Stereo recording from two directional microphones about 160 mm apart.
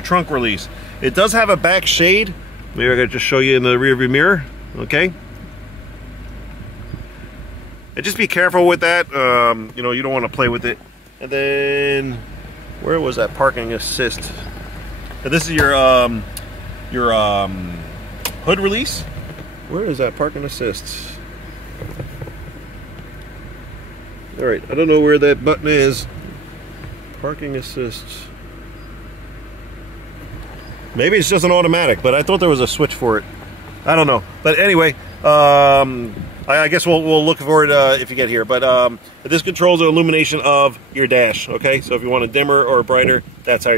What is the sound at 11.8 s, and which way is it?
Speech, 65° right (ahead or behind).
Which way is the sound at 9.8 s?
25° right (ahead or behind).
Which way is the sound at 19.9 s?
55° right (ahead or behind).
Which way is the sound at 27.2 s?
85° right.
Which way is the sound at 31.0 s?
80° right.